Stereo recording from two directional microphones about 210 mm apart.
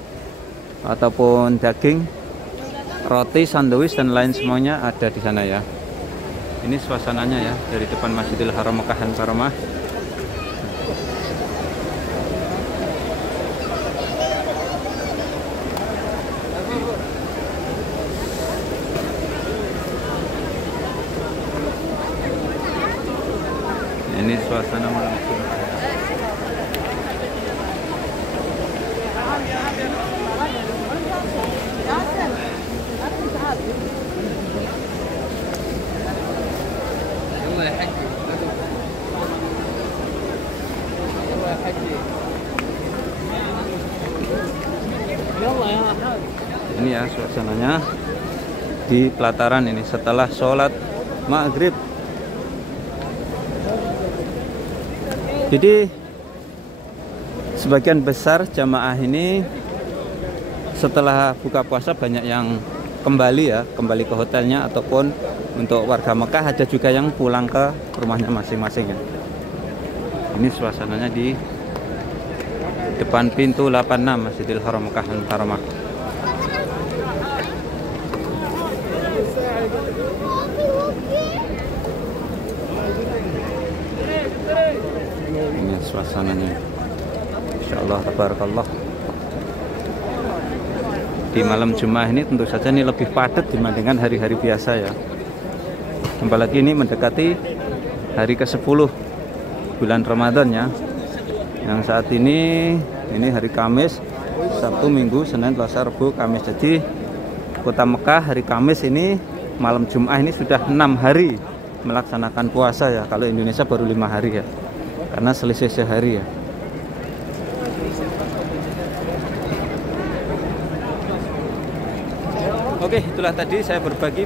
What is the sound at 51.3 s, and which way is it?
Speech, 15° right (ahead or behind).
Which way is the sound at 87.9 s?
15° right (ahead or behind).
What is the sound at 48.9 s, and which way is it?
Speech, 15° right (ahead or behind).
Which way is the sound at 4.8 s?
20° right (ahead or behind).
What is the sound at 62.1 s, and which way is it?
Speech, 30° right (ahead or behind).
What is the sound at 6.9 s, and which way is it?
Speech, 5° right (ahead or behind).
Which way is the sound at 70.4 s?
5° right (ahead or behind).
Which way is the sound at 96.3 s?
5° right (ahead or behind).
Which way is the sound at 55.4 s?
20° right (ahead or behind).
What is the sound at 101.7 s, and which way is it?
Speech, 15° right (ahead or behind).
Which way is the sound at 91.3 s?
5° right (ahead or behind).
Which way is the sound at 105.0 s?
15° right (ahead or behind).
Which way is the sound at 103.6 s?
15° right (ahead or behind).